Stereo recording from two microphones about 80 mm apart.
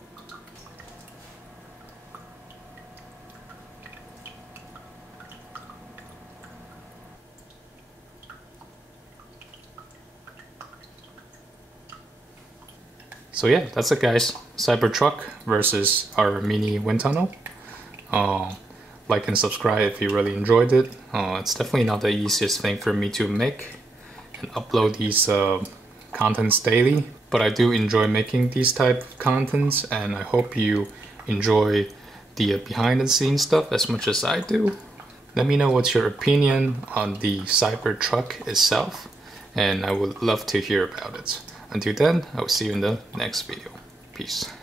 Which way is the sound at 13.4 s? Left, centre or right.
Centre.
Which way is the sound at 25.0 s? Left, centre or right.
Right.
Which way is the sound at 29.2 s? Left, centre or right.
Right.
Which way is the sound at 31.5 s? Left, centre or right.
Centre.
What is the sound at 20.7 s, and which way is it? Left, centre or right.
Speech, centre.